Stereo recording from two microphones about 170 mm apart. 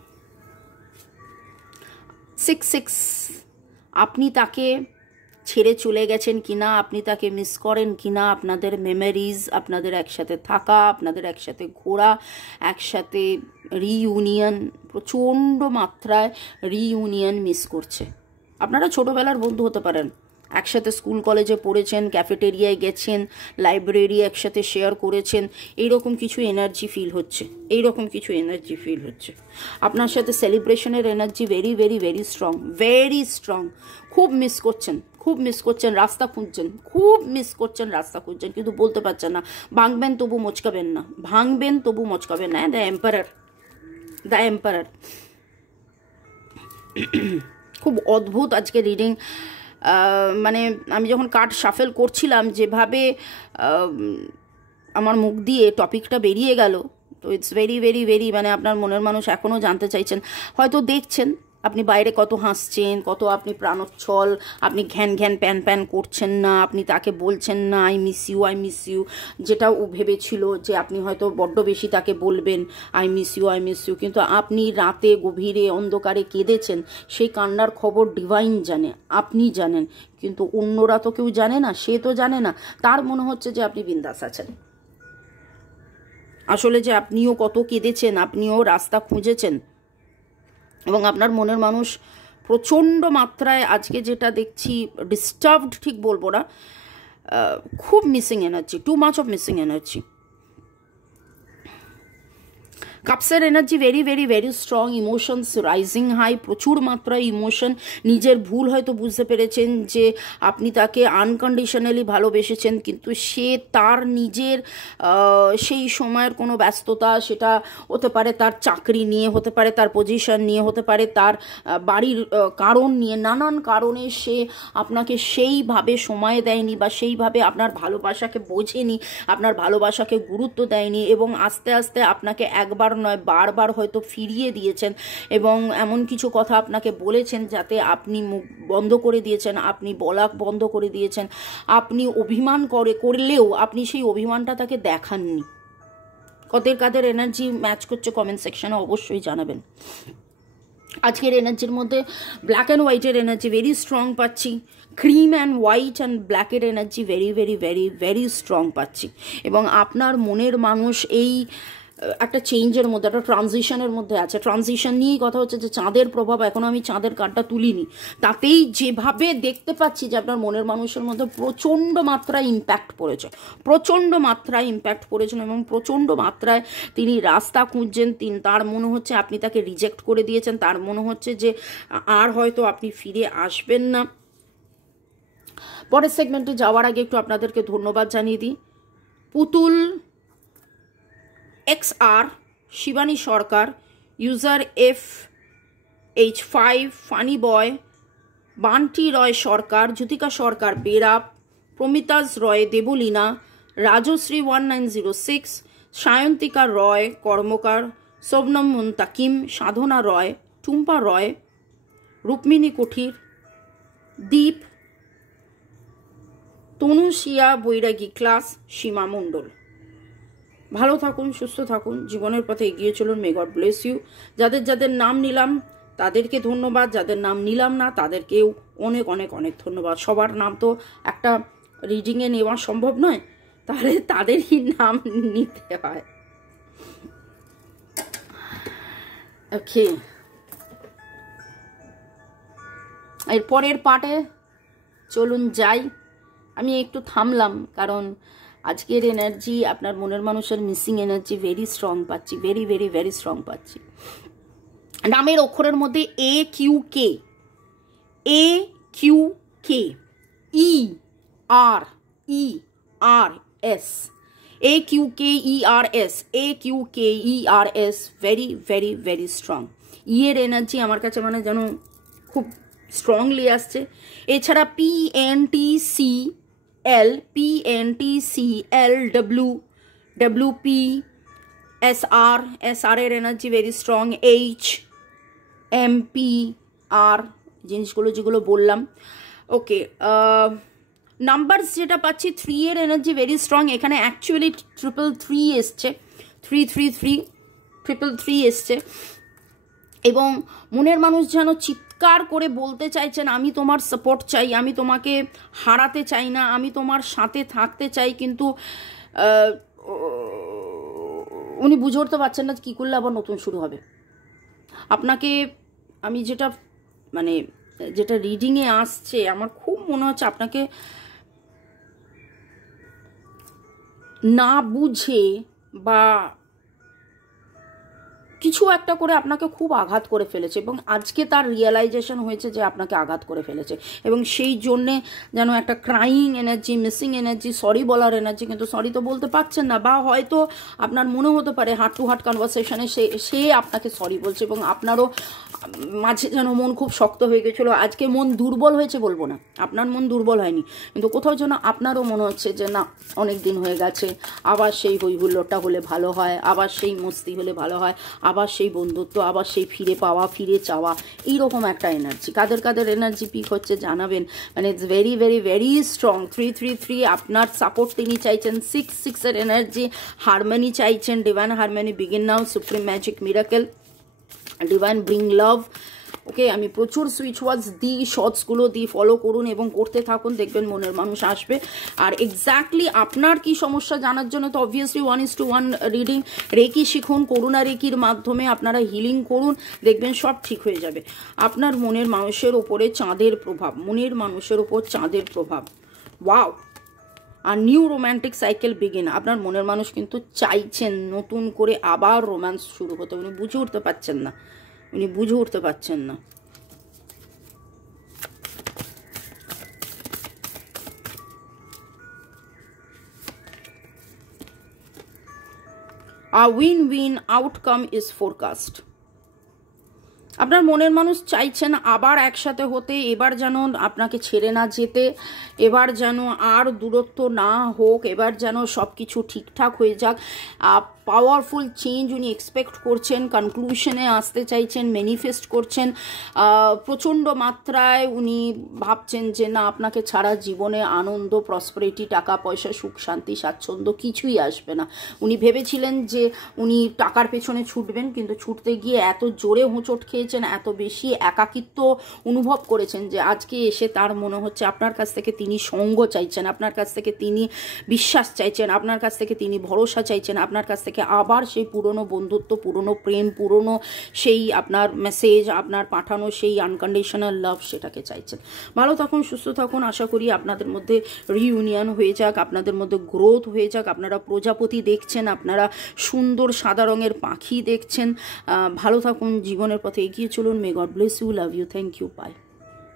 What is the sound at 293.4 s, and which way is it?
A woman's voice, 45° right (ahead or behind).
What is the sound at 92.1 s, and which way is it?
A woman's voice, 45° right (ahead or behind).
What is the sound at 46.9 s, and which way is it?
A woman's voice, 45° right (ahead or behind).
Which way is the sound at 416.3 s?
35° right (ahead or behind).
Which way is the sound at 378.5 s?
40° right (ahead or behind).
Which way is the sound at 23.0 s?
50° right (ahead or behind).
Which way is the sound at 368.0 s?
35° right (ahead or behind).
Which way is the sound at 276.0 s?
30° right (ahead or behind).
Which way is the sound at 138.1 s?
40° right (ahead or behind).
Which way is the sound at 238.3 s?
20° right (ahead or behind).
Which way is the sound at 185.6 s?
25° right (ahead or behind).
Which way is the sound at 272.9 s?
40° right (ahead or behind).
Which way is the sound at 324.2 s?
30° right (ahead or behind).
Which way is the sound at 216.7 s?
40° right (ahead or behind).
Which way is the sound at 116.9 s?
30° right (ahead or behind).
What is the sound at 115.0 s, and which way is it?
Speech, 55° right (ahead or behind).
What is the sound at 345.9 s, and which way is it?
Speech, 35° right (ahead or behind).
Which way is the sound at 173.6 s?
45° right (ahead or behind).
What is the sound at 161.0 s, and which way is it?
Speech, 65° right (ahead or behind).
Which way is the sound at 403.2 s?
45° right (ahead or behind).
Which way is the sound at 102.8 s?
50° right (ahead or behind).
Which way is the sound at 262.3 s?
40° right (ahead or behind).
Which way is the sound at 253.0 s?
35° right (ahead or behind).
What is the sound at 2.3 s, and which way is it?
A woman's voice, 45° right (ahead or behind).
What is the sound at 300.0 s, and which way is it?
A woman's voice, 45° right (ahead or behind).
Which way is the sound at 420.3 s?
30° right (ahead or behind).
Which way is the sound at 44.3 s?
45° right (ahead or behind).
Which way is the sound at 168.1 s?
50° right (ahead or behind).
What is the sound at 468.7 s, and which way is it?
Speech, 40° right (ahead or behind).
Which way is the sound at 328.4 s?
30° right (ahead or behind).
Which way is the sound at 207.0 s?
45° right (ahead or behind).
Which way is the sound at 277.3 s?
40° right (ahead or behind).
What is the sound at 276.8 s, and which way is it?
A woman's voice, 25° right (ahead or behind).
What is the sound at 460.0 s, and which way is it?
Speech, 40° right (ahead or behind).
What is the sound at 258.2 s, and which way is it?
A woman's voice, 45° right (ahead or behind).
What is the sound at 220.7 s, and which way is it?
Speech, 40° right (ahead or behind).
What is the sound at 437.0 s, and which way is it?
Speech, 40° right (ahead or behind).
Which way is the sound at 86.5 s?
40° right (ahead or behind).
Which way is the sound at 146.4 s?
45° right (ahead or behind).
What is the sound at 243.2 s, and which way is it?
A woman's voice, 30° right (ahead or behind).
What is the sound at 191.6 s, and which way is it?
A woman's voice, 40° right (ahead or behind).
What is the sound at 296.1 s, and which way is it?
A woman's voice, 45° right (ahead or behind).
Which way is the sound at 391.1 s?
40° right (ahead or behind).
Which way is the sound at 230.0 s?
40° right (ahead or behind).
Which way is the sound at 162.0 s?
35° right (ahead or behind).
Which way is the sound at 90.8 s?
45° right (ahead or behind).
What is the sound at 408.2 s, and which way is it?
Shuffling cards, 40° right (ahead or behind).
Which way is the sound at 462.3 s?
45° right (ahead or behind).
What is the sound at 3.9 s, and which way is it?
Speech, 45° right (ahead or behind).